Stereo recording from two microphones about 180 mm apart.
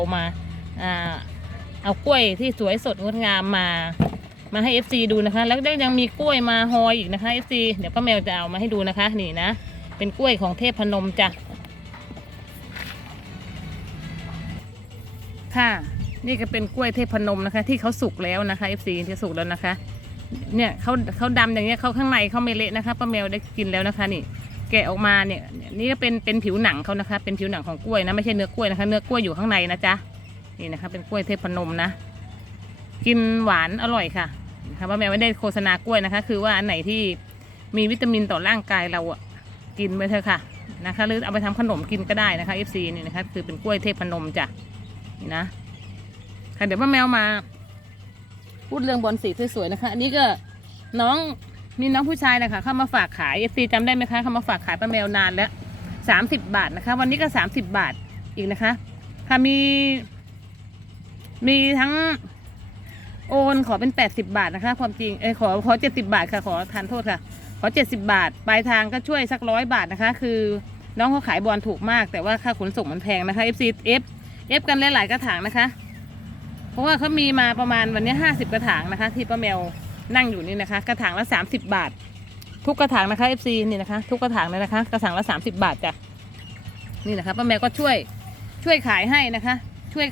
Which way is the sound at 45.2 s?
5° right (ahead or behind).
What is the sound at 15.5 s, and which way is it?
Speech, 10° right (ahead or behind).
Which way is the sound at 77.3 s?
5° left (ahead or behind).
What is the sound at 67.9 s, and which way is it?
Speech, 10° right (ahead or behind).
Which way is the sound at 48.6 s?
10° right (ahead or behind).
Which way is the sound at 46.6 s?
5° right (ahead or behind).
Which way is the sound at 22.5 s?
5° right (ahead or behind).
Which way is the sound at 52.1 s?
10° right (ahead or behind).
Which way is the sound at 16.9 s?
Centre (ahead or behind).